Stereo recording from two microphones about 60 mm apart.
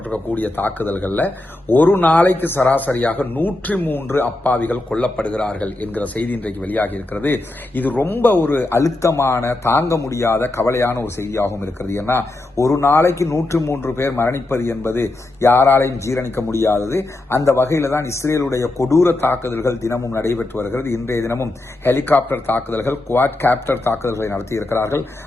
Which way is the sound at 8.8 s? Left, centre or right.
Left.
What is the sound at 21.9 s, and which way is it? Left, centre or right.
Speech, left.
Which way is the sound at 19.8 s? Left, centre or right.
Left.